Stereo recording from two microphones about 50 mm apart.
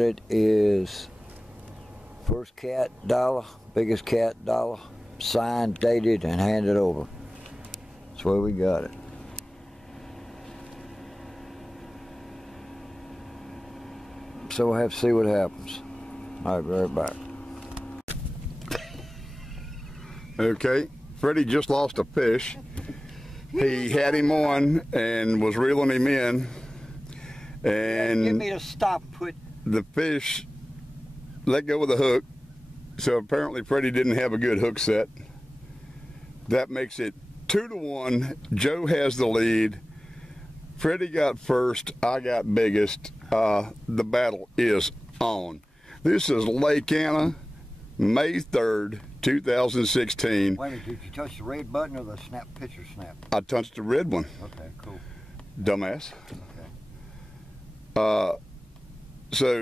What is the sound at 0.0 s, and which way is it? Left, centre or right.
Speech, centre.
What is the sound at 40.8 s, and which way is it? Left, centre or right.
Speech, centre.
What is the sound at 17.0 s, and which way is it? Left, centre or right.
Speech, centre.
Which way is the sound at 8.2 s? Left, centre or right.
Centre.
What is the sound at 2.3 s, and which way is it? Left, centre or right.
Speech, centre.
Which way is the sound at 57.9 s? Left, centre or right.
Centre.